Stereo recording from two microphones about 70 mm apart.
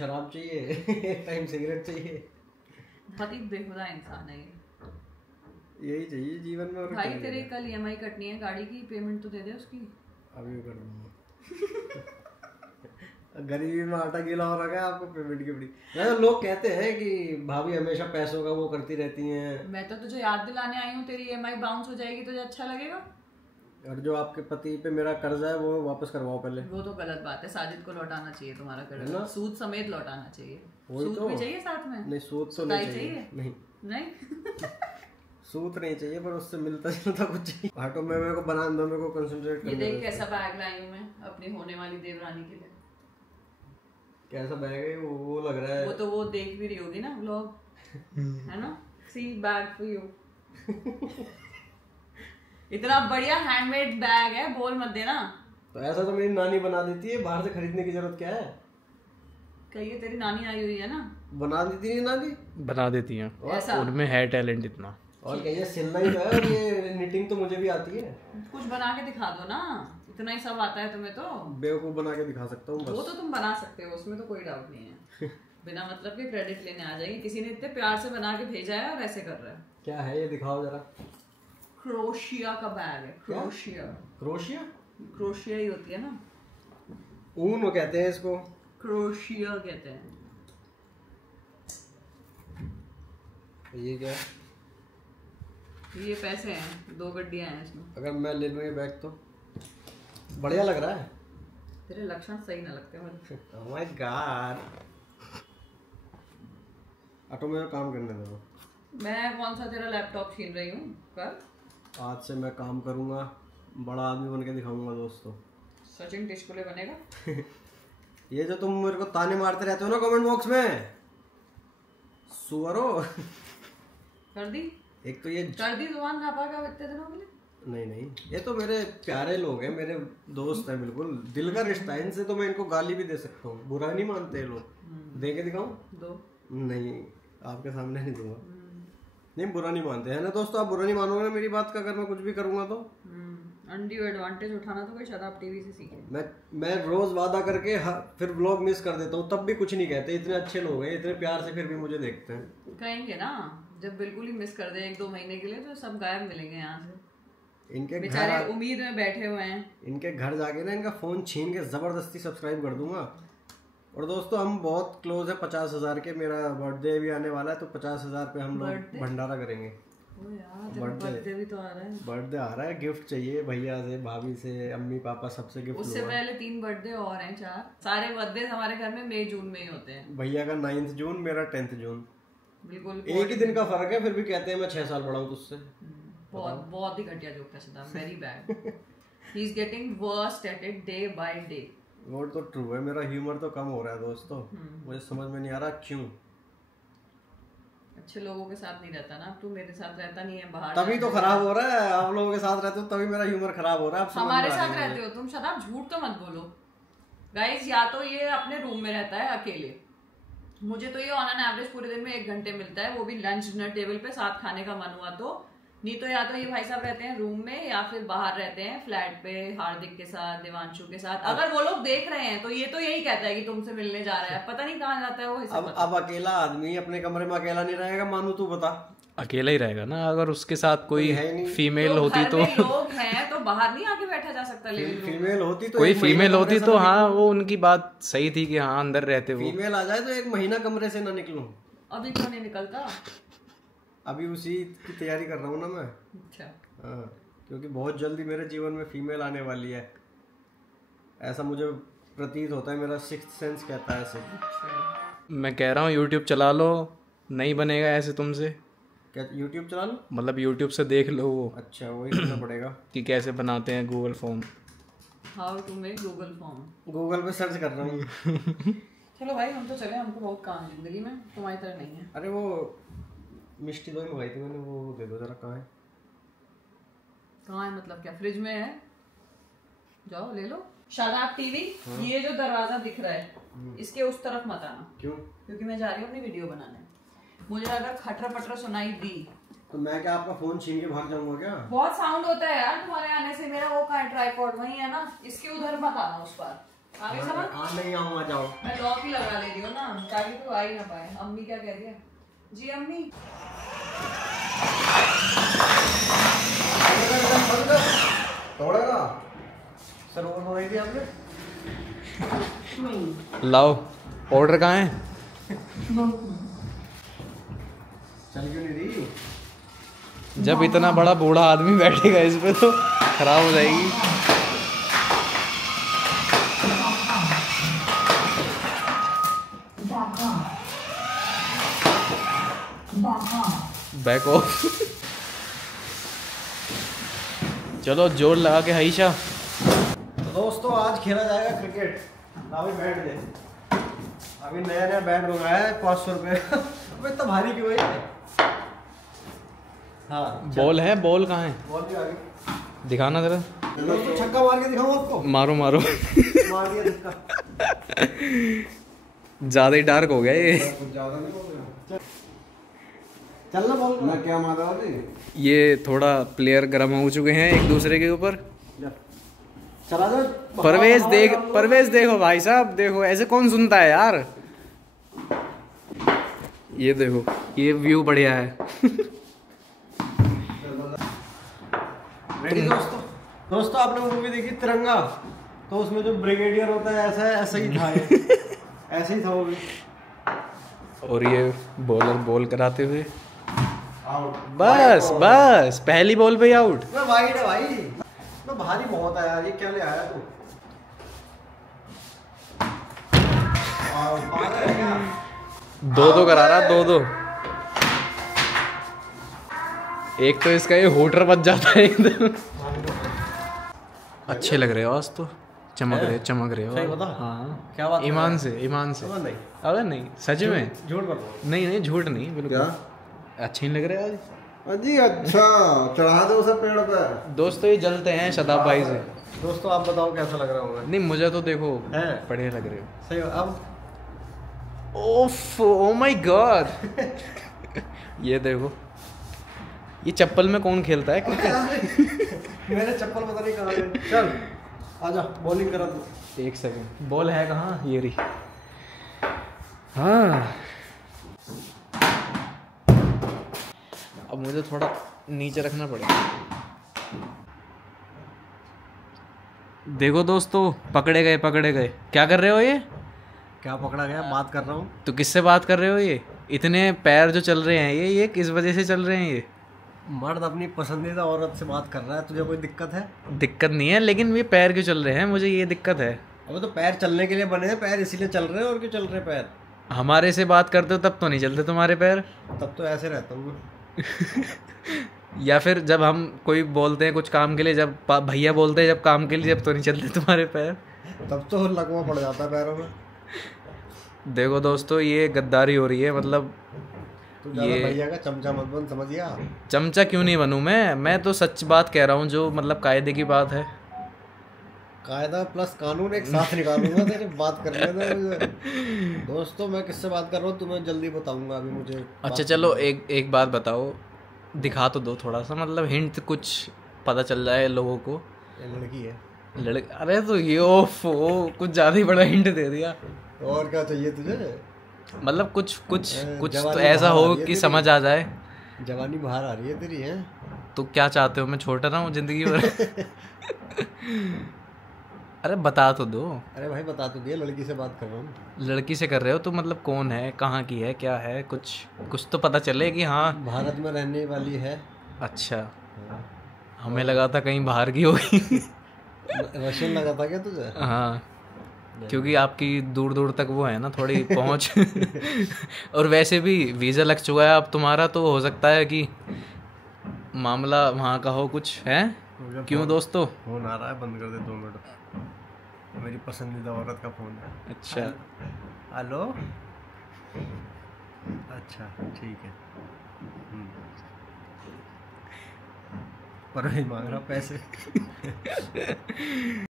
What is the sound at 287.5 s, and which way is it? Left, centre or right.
A woman's voice, centre.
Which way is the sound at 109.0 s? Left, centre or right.
Centre.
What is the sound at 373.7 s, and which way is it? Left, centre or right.
Speech, centre.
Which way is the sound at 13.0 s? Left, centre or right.
Centre.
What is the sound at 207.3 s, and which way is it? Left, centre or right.
Speech, centre.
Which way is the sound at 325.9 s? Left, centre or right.
Centre.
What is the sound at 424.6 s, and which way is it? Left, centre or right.
A man's voice, left.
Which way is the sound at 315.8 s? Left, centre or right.
Centre.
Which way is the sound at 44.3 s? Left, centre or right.
Centre.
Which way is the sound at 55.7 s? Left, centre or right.
Centre.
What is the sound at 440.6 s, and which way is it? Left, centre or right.
Speech, centre.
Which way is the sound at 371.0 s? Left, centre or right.
Centre.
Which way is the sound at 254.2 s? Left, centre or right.
Centre.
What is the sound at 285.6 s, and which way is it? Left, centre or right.
A woman's voice, centre.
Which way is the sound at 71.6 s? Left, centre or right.
Centre.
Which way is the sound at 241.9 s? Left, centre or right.
Centre.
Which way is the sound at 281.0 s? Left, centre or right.
Right.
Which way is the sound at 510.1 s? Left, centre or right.
Centre.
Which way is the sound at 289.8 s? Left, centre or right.
Left.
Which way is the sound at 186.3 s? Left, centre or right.
Centre.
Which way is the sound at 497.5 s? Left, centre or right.
Centre.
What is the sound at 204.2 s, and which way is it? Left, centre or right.
Speech, centre.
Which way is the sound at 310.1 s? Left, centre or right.
Right.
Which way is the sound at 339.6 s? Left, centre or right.
Centre.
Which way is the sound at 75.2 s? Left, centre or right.
Centre.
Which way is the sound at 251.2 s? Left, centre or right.
Centre.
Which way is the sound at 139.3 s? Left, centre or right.
Centre.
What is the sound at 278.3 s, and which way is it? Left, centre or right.
Speech, centre.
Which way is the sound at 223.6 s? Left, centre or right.
Centre.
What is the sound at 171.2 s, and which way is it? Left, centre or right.
Speech, centre.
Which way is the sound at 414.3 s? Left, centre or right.
Centre.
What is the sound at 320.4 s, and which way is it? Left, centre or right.
Speech, centre.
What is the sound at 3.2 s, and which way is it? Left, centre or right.
A woman's voice, centre.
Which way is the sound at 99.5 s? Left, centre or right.
Centre.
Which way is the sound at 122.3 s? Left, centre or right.
Centre.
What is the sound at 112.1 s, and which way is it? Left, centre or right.
Speech, centre.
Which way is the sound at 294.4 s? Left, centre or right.
Right.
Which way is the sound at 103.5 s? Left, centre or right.
Centre.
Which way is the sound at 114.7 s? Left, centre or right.
Left.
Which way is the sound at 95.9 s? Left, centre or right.
Centre.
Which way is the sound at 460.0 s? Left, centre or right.
Centre.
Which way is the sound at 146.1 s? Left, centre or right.
Centre.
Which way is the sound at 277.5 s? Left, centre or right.
Centre.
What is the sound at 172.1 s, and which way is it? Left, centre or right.
Speech, centre.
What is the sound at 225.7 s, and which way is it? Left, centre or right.
A man's voice, centre.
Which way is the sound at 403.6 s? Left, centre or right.
Centre.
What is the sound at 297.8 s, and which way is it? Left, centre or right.
Speech, left.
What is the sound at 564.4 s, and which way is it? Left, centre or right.
A man's voice, centre.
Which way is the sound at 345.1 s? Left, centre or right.
Centre.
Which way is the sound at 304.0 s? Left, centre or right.
Centre.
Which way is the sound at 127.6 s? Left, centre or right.
Centre.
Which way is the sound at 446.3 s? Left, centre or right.
Centre.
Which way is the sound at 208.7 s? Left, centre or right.
Centre.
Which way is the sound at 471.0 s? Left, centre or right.
Centre.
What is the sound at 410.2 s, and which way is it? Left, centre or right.
Speech, centre.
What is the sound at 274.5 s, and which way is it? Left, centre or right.
Speech, centre.